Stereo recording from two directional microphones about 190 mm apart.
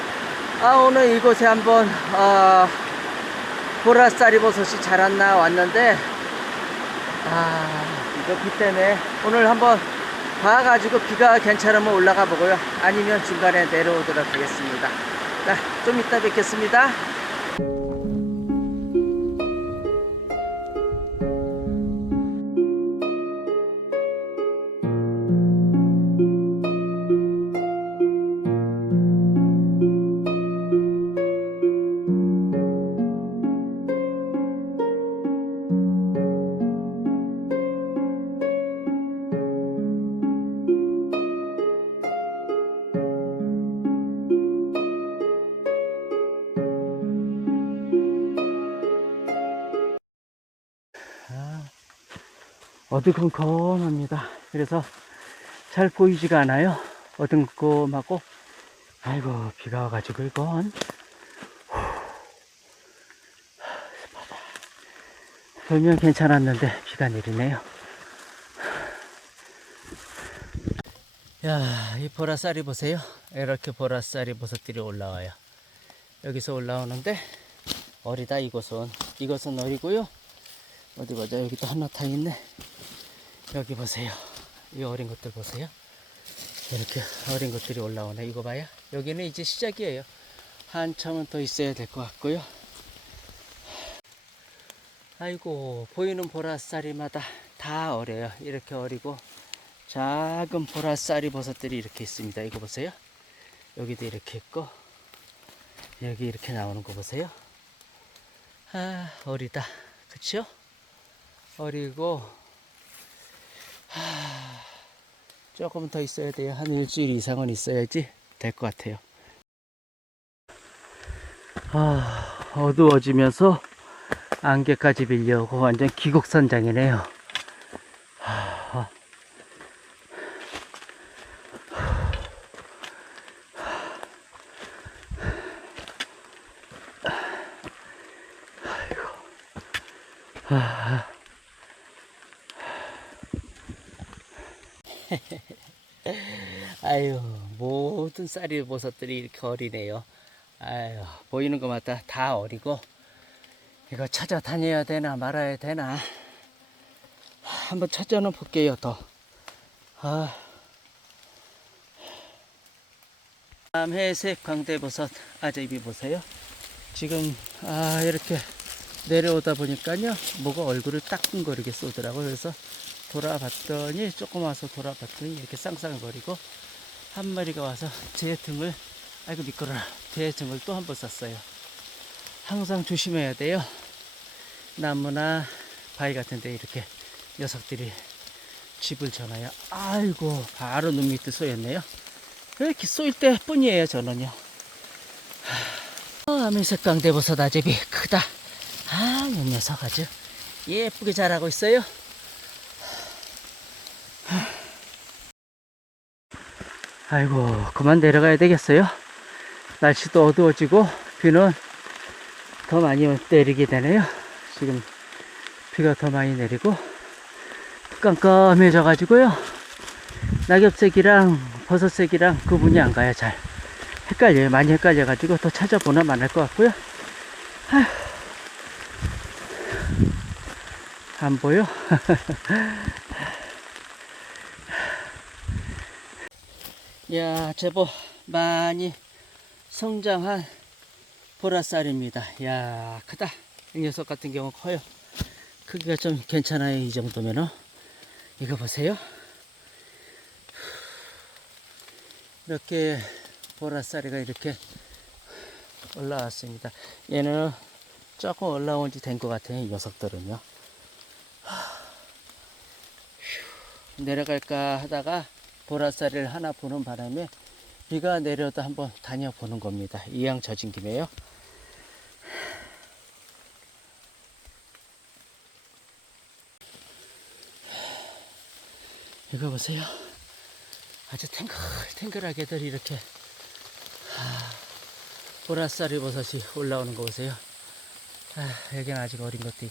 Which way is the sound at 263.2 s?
5° right (ahead or behind).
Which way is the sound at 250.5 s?
10° right (ahead or behind).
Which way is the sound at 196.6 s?
10° right (ahead or behind).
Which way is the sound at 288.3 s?
10° right (ahead or behind).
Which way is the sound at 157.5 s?
15° right (ahead or behind).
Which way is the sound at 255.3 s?
5° right (ahead or behind).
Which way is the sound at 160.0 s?
10° right (ahead or behind).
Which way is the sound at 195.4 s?
Centre (ahead or behind).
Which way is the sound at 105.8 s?
5° left (ahead or behind).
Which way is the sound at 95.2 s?
5° right (ahead or behind).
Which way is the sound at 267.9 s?
10° right (ahead or behind).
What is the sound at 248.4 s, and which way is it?
Speech, 10° right (ahead or behind).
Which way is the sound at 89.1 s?
Centre (ahead or behind).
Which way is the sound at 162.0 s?
5° right (ahead or behind).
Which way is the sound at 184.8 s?
10° right (ahead or behind).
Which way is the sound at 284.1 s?
15° right (ahead or behind).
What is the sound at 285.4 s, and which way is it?
Speech, 15° right (ahead or behind).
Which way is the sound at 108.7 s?
Centre (ahead or behind).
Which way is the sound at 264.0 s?
5° right (ahead or behind).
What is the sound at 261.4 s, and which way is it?
Gasp, 15° right (ahead or behind).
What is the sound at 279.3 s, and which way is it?
Speech, 20° right (ahead or behind).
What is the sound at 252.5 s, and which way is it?
Speech, 15° right (ahead or behind).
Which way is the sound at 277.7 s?
25° right (ahead or behind).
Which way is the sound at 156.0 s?
5° right (ahead or behind).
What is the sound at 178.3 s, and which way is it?
Speech, 10° left (ahead or behind).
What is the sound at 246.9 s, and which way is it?
Speech, 15° right (ahead or behind).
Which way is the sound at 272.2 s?
5° right (ahead or behind).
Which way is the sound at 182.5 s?
5° left (ahead or behind).